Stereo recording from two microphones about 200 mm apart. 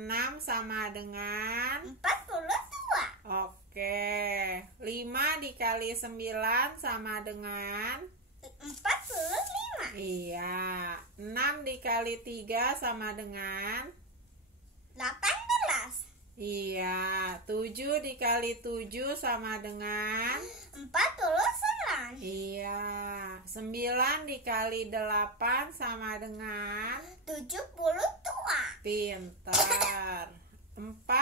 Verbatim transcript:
enam sama dengan empat puluh dua. Oke. lima dikali sembilan sama dengan empat puluh lima. Iya. enam dikali tiga sama dengan delapan belas. Iya. tujuh dikali tujuh sama dengan empat puluh sembilan. Iya. sembilan dikali delapan sama dengan tujuh puluh dua. Pintar. empat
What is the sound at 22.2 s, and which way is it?
Speech, 50° right (ahead or behind).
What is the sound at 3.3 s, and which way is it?
Speech, 50° right (ahead or behind).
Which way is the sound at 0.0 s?
50° right (ahead or behind).